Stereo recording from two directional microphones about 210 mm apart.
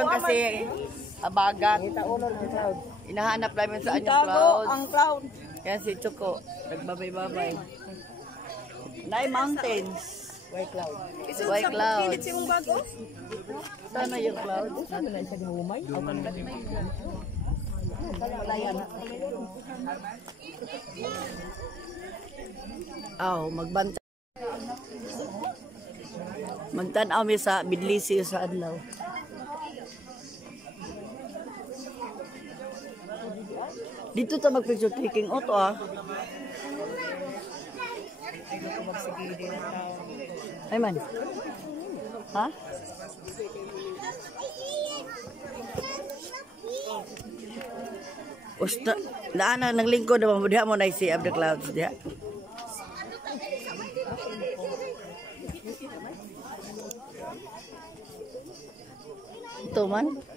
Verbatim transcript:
Kasi abagat. Inahanap namin saan yung cloud. Ang cloud. Yan si Choco. Nagbabay-babay. Nine mountains. White cloud. White cloud. Pilit siyong bago? Sana yung cloud. Sana na siya humay. Oh, magbanta. Magtanaw mi sa Bidlisi sa adlaw. Dito ta mag-picture taking auto ah. Ay man. Ha? Usta, naana ng lingkod naman mo diha mo na si Of the Clouds diha. Ito man.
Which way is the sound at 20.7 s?
45° right (ahead or behind).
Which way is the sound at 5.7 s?
10° right (ahead or behind).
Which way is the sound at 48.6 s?
Centre (ahead or behind).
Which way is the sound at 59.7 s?
5° right (ahead or behind).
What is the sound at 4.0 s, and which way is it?
A man's voice, 25° left (ahead or behind).